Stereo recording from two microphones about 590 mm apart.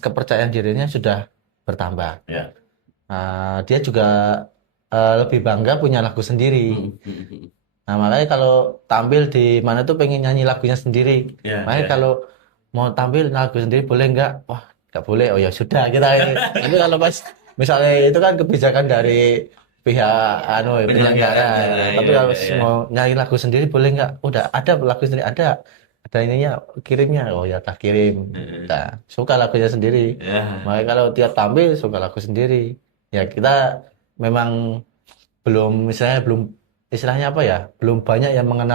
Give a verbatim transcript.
kepercayaan dirinya sudah bertambah. Ya. Uh, dia juga uh, lebih bangga punya lagu sendiri. Nah makanya kalau tampil di mana tuh pengen nyanyi lagunya sendiri. Ya, makanya ya. Kalau mau tampil lagu sendiri boleh nggak? Wah nggak boleh. Oh ya sudah kita. Tapi kalau pas misalnya itu kan kebijakan dari pihak anu penyelenggara. Ya, tapi kalau ya, ya. mau nyanyi lagu sendiri boleh nggak? Udah ada lagu sendiri ada. Ada ininya kirimnya, oh ya tak kirim. Nah, suka lagunya sendiri. Yeah. Makanya kalau tiap tampil suka lagu sendiri. Ya kita memang belum misalnya belum istilahnya apa ya, belum banyak yang mengenal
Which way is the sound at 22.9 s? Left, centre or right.
Right.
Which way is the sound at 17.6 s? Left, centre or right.
Right.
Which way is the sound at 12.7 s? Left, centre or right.
Right.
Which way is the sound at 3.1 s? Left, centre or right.
Right.